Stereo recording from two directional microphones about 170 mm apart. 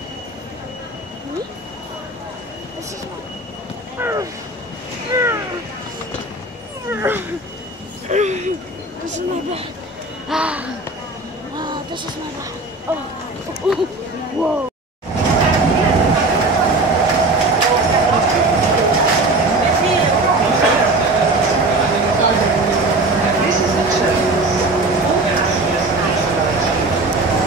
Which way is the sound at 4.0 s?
15° right (ahead or behind).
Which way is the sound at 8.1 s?
45° right (ahead or behind).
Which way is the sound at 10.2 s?
5° right (ahead or behind).